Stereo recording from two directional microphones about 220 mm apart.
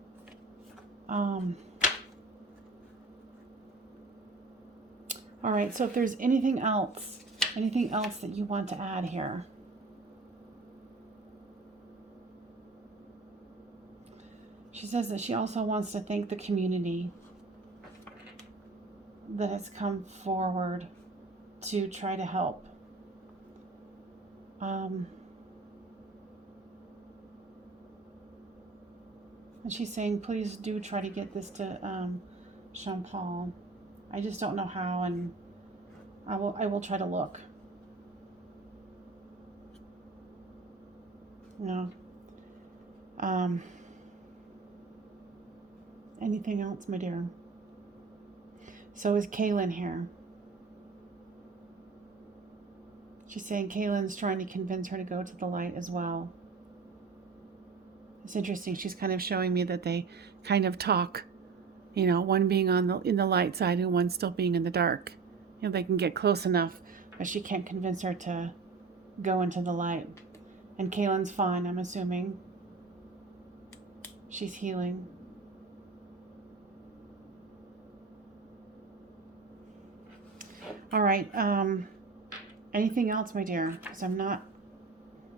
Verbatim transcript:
Um, all right, so if there's anything else, anything else that you want to add here. She says that she also wants to thank the community that has come forward to try to help. Um, and she's saying, please do try to get this to um, Jean Paul. I just don't know how, and I will, I will try to look. No. Um, anything else, my dear? So is Kaylin here. She's saying Kaylin's trying to convince her to go to the light as well. It's interesting. She's kind of showing me that they kind of talk, you know, one being on the in the light side and one still being in the dark. You know, they can get close enough, but she can't convince her to go into the light. And Kaylin's fine, I'm assuming. She's healing. All right. Um, anything else, my dear? Because I'm not,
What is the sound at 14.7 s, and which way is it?
Speech, 30° right (ahead or behind).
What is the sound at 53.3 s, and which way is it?
A woman's voice, 35° right (ahead or behind).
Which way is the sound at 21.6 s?
30° right (ahead or behind).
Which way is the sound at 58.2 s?
35° right (ahead or behind).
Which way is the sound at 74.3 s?
35° right (ahead or behind).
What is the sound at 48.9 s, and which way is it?
A woman's voice, 35° right (ahead or behind).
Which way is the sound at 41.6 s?
30° right (ahead or behind).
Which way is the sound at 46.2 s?
35° right (ahead or behind).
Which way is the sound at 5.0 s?
35° right (ahead or behind).